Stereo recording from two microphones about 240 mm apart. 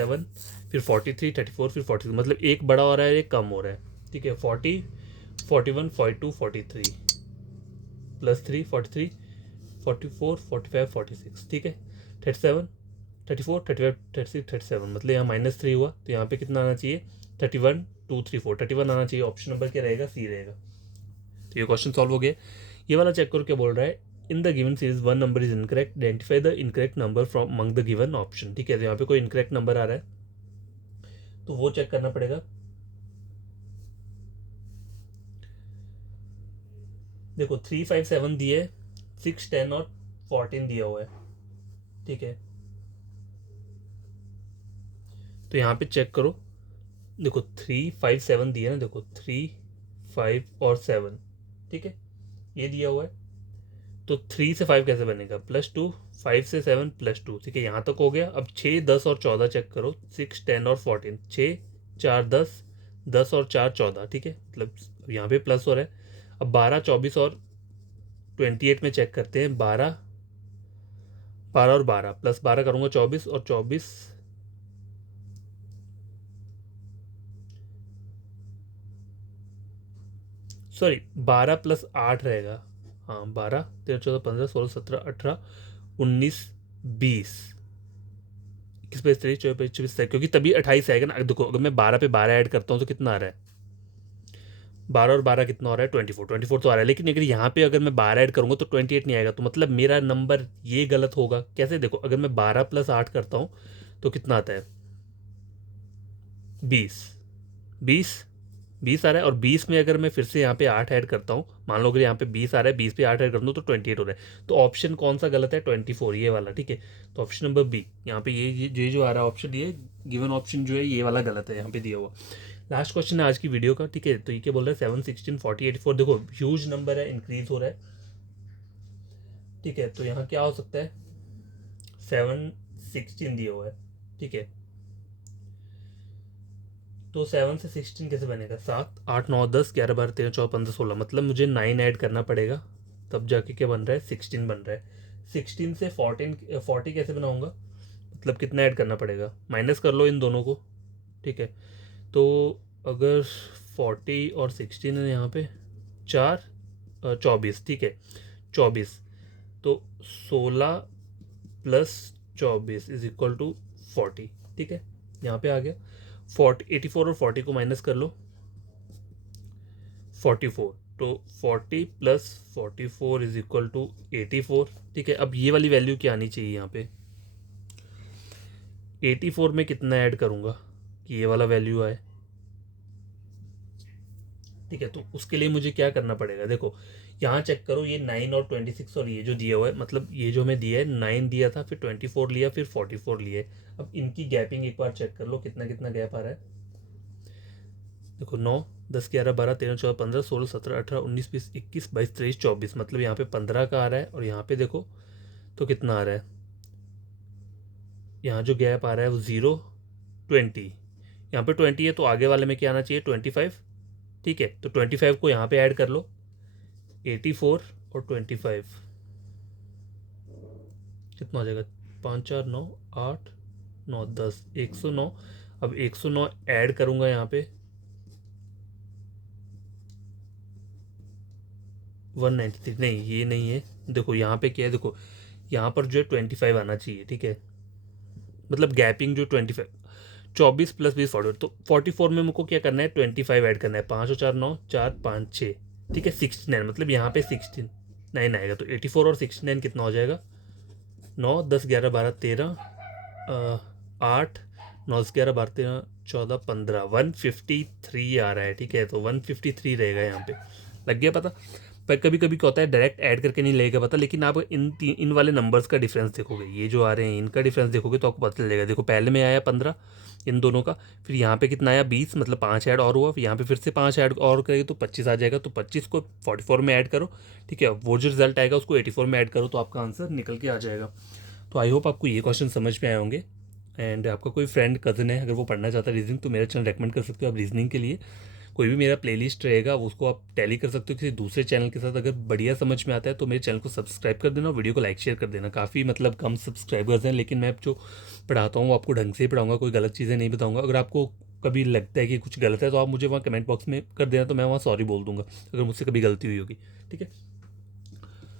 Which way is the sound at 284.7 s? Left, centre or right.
Right.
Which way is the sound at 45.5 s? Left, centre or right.
Right.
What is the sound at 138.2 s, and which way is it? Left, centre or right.
Speech, right.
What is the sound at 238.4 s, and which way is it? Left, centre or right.
Speech, right.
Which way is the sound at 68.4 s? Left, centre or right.
Right.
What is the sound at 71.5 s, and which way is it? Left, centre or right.
Speech, right.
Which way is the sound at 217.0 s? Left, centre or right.
Right.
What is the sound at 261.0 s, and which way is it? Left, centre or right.
Speech, right.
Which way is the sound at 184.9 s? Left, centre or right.
Right.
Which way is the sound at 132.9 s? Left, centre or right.
Right.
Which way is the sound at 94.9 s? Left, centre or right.
Right.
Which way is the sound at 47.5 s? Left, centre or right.
Right.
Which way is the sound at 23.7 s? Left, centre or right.
Right.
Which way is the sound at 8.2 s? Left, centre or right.
Right.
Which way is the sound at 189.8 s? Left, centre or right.
Right.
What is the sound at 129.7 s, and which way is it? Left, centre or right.
Speech, right.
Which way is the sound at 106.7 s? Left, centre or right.
Right.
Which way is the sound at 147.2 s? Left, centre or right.
Right.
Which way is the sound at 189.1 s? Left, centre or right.
Right.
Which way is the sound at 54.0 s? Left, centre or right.
Right.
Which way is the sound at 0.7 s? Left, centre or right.
Right.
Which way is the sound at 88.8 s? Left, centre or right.
Right.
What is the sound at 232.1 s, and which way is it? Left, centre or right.
A man's voice, right.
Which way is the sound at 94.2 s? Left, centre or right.
Right.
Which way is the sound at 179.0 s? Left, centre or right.
Right.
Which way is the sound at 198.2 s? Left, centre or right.
Right.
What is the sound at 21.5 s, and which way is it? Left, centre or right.
Speech, right.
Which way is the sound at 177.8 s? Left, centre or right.
Right.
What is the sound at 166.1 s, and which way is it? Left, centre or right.
Speech, right.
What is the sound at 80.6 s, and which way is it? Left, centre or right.
Speech, right.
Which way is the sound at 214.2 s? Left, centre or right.
Right.